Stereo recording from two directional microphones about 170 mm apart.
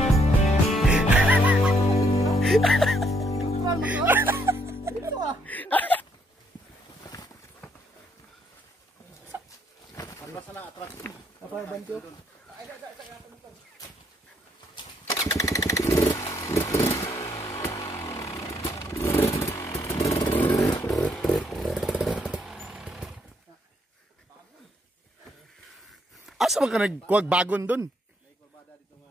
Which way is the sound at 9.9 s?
20° left (ahead or behind).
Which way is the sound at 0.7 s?
5° right (ahead or behind).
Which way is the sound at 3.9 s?
10° right (ahead or behind).